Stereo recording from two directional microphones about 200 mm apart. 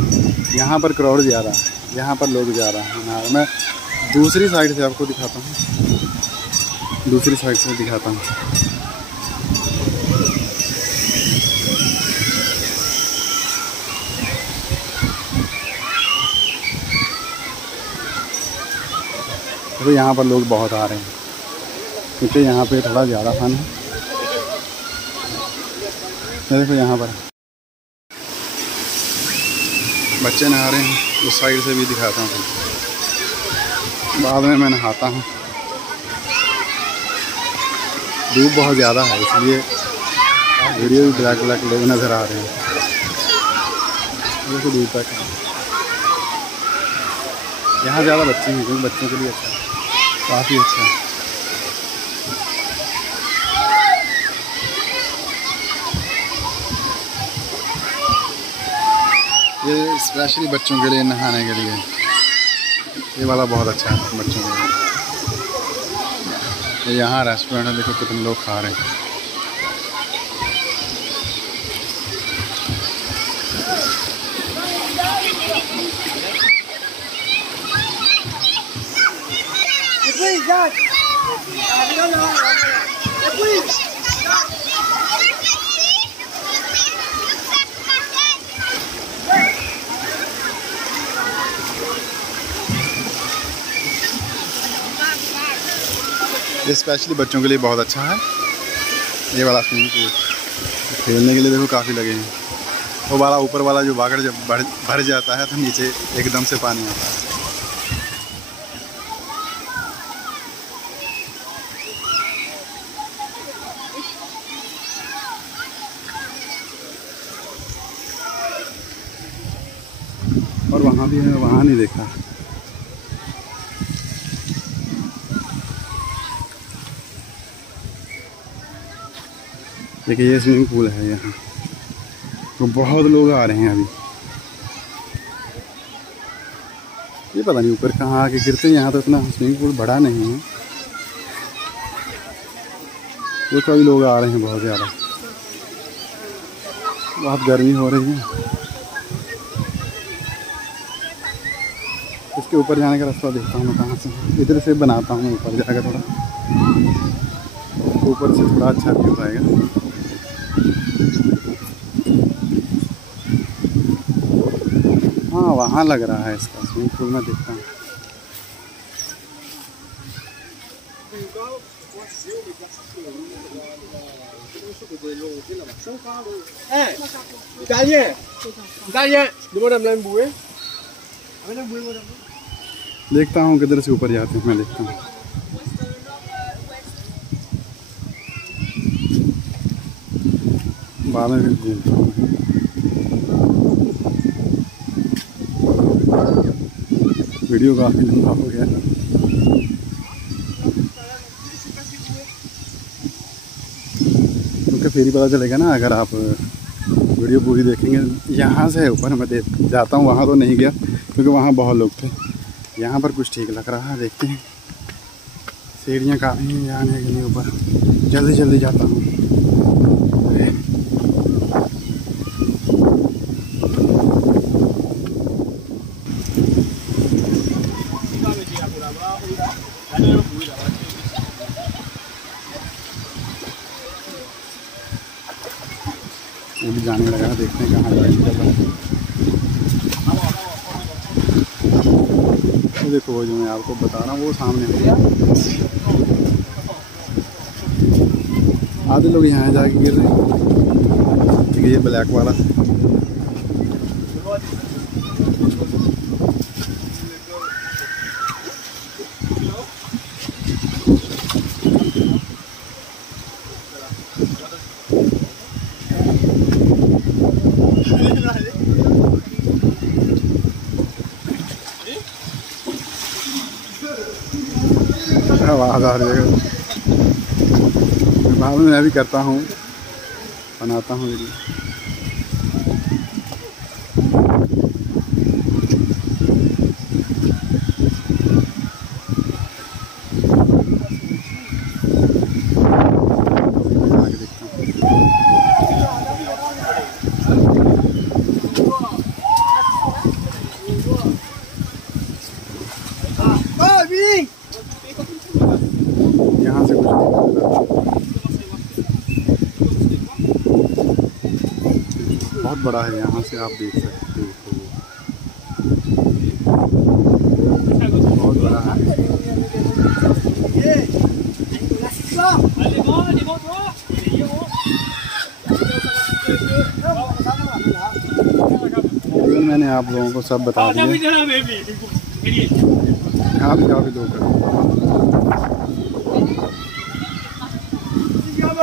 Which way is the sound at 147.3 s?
15° right (ahead or behind).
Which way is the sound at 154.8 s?
15° left (ahead or behind).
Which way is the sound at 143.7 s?
30° left (ahead or behind).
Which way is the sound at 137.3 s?
15° left (ahead or behind).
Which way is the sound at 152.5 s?
10° left (ahead or behind).